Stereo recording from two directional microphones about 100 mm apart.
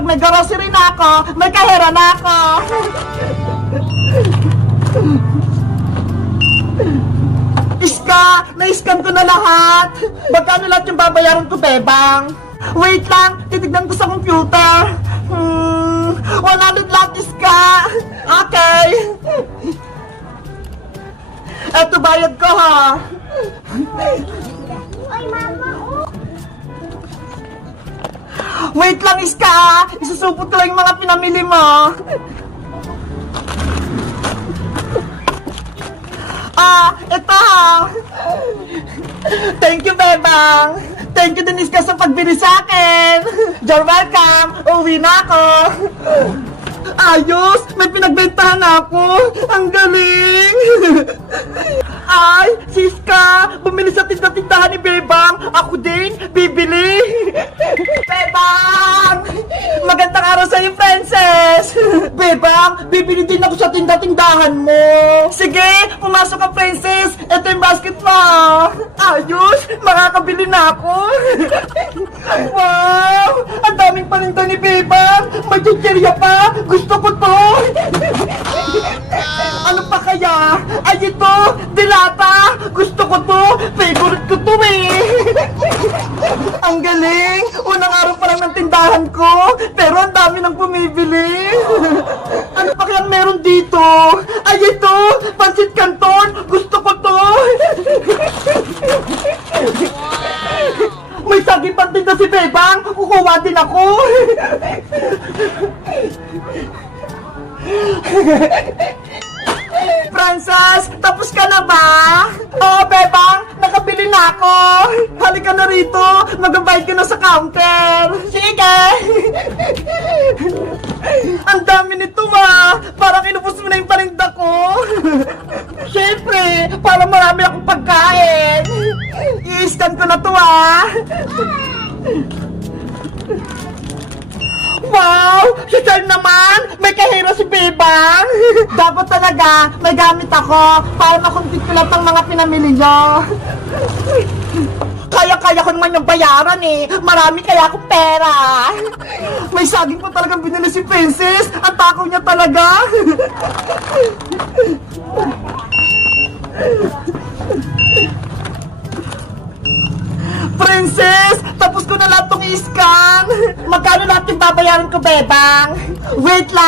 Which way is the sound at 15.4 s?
30° right (ahead or behind).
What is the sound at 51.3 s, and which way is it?
A woman's voice, 25° right (ahead or behind).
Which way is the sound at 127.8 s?
50° right (ahead or behind).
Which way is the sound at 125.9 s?
45° right (ahead or behind).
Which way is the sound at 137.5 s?
30° right (ahead or behind).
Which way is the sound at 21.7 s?
40° right (ahead or behind).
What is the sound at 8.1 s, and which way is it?
Speech, 35° right (ahead or behind).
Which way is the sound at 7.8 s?
40° right (ahead or behind).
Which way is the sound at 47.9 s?
30° right (ahead or behind).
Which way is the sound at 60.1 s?
25° right (ahead or behind).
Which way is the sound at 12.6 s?
30° right (ahead or behind).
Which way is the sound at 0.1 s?
35° right (ahead or behind).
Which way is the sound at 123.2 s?
30° right (ahead or behind).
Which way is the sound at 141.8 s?
40° right (ahead or behind).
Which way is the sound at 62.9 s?
40° right (ahead or behind).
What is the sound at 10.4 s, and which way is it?
Speech, 50° right (ahead or behind).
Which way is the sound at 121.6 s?
30° right (ahead or behind).